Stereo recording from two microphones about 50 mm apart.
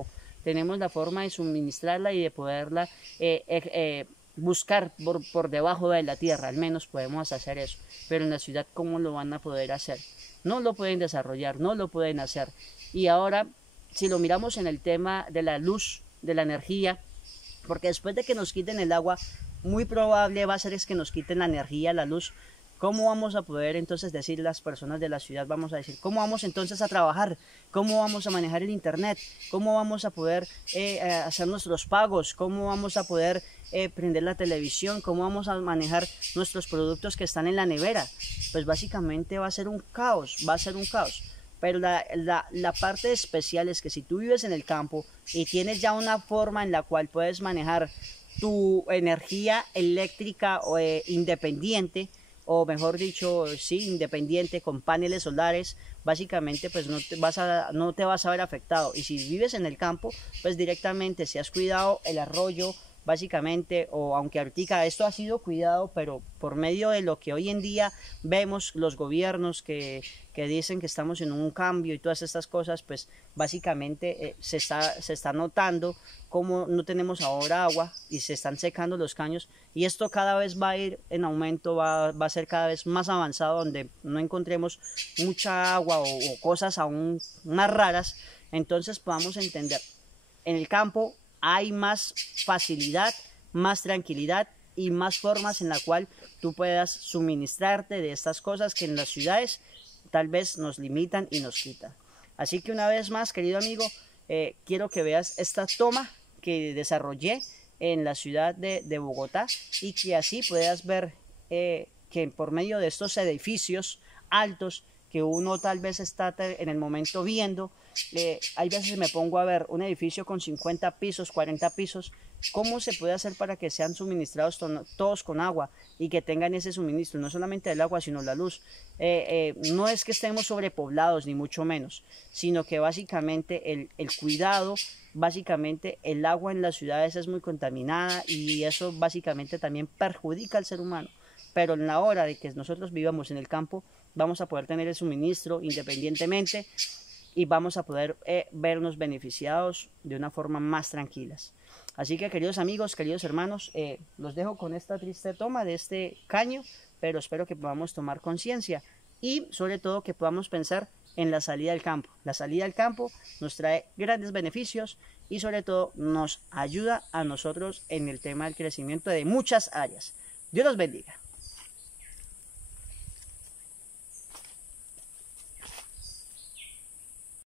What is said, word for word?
tenemos la forma de suministrarla y de poderla eh, eh, eh, buscar por, por debajo de la tierra, al menos podemos hacer eso, pero en la ciudad ¿cómo lo van a poder hacer? No lo pueden desarrollar, no lo pueden hacer. Y ahora, si lo miramos en el tema de la luz, de la energía, porque después de que nos quiten el agua, muy probable va a ser es que nos quiten la energía, la luz. ¿Cómo vamos a poder entonces decir las personas de la ciudad, vamos a decir, cómo vamos entonces a trabajar? ¿Cómo vamos a manejar el internet? ¿Cómo vamos a poder eh, hacer nuestros pagos? ¿Cómo vamos a poder eh, prender la televisión? ¿Cómo vamos a manejar nuestros productos que están en la nevera? Pues básicamente va a ser un caos, va a ser un caos. Pero la, la, la parte especial es que si tú vives en el campo y tienes ya una forma en la cual puedes manejar tu energía eléctrica o, eh, independiente, o mejor dicho, sí, independiente, con paneles solares, básicamente pues no te vas a, no te vas a ver afectado. Y si vives en el campo, pues directamente si has cuidado el arroyo, básicamente, o aunque ahorita esto ha sido cuidado, pero por medio de lo que hoy en día vemos los gobiernos que, que dicen que estamos en un cambio y todas estas cosas, pues básicamente eh, se, está, se está notando cómo no tenemos ahora agua y se están secando los caños, y esto cada vez va a ir en aumento, va, va a ser cada vez más avanzado, donde no encontremos mucha agua o, o cosas aún más raras. Entonces podamos entender, en el campo hay más facilidad, más tranquilidad y más formas en la cual tú puedas suministrarte de estas cosas que en las ciudades tal vez nos limitan y nos quitan. Así que una vez más, querido amigo, eh, quiero que veas esta toma que desarrollé en la ciudad de, de Bogotá, y que así puedas ver eh, que por medio de estos edificios altos que uno tal vez está en el momento viendo, eh, hay veces me pongo a ver un edificio con cincuenta pisos, cuarenta pisos, cómo se puede hacer para que sean suministrados to todos con agua y que tengan ese suministro, no solamente del agua sino la luz. Eh, eh, no es que estemos sobrepoblados ni mucho menos, sino que básicamente el, el cuidado, básicamente el agua en las ciudades es muy contaminada, y eso básicamente también perjudica al ser humano. Pero en la hora de que nosotros vivamos en el campo, vamos a poder tener el suministro independientemente y vamos a poder eh, vernos beneficiados de una forma más tranquilas. Así que, queridos amigos, queridos hermanos, eh, los dejo con esta triste toma de este caño, pero espero que podamos tomar conciencia y sobre todo que podamos pensar en la salida del campo. La salida del campo nos trae grandes beneficios y sobre todo nos ayuda a nosotros en el tema del crecimiento de muchas áreas. Dios los bendiga.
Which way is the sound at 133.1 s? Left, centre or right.
Right.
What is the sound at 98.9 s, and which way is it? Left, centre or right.
Speech, right.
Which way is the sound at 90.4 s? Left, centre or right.
Right.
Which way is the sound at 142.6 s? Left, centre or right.
Centre.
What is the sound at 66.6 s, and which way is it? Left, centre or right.
A man's voice, centre.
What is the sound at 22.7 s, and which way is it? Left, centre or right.
Speech, centre.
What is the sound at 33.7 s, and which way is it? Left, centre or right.
Speech, right.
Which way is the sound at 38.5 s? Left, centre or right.
Centre.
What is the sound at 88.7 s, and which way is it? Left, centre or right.
Speech, centre.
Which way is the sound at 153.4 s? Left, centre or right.
Centre.